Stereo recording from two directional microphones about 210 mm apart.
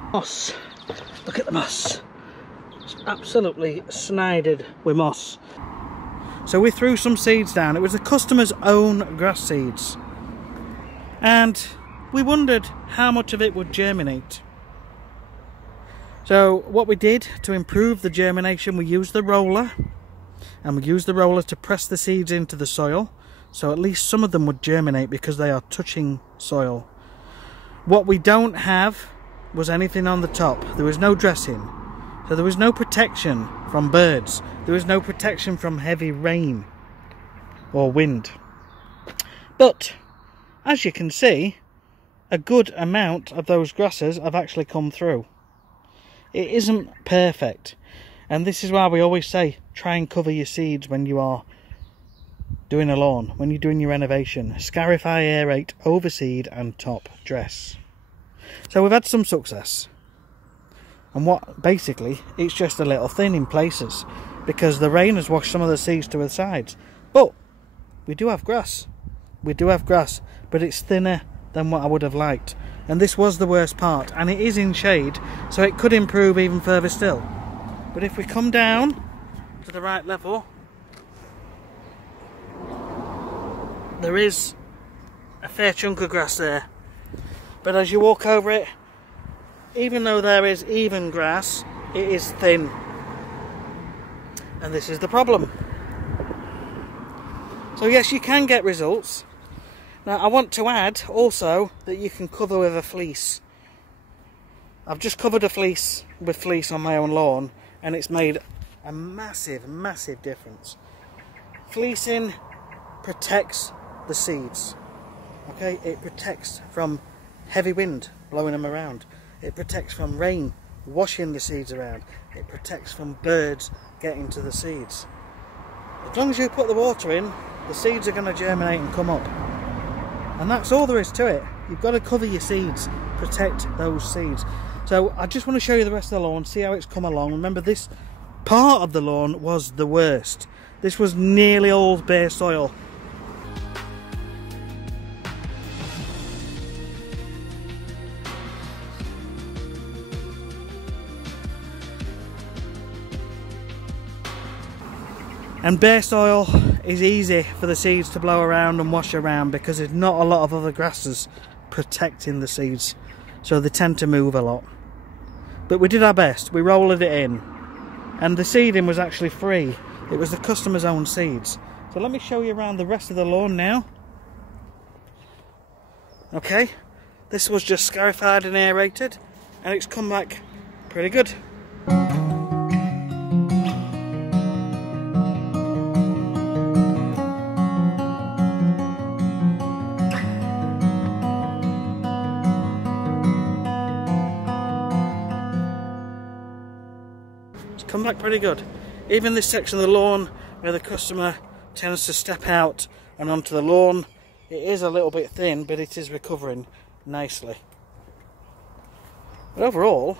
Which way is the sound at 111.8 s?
20° right (ahead or behind).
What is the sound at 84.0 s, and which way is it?
Speech, centre (ahead or behind).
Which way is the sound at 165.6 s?
20° right (ahead or behind).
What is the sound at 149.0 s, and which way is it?
Music, centre (ahead or behind).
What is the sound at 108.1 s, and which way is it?
Speech, 35° right (ahead or behind).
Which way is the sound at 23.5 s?
20° right (ahead or behind).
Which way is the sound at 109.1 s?
15° right (ahead or behind).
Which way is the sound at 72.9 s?
15° right (ahead or behind).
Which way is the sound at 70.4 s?
10° right (ahead or behind).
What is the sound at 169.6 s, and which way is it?
Speech, 20° right (ahead or behind).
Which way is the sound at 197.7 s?
25° right (ahead or behind).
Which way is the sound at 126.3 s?
20° right (ahead or behind).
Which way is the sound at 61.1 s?
10° right (ahead or behind).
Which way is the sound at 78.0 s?
Centre (ahead or behind).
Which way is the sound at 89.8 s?
15° right (ahead or behind).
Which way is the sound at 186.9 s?
Centre (ahead or behind).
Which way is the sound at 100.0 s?
15° right (ahead or behind).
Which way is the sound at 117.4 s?
15° right (ahead or behind).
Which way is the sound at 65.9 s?
10° left (ahead or behind).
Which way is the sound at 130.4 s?
20° right (ahead or behind).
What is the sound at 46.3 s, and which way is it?
Speech, 5° left (ahead or behind).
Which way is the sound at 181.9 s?
Centre (ahead or behind).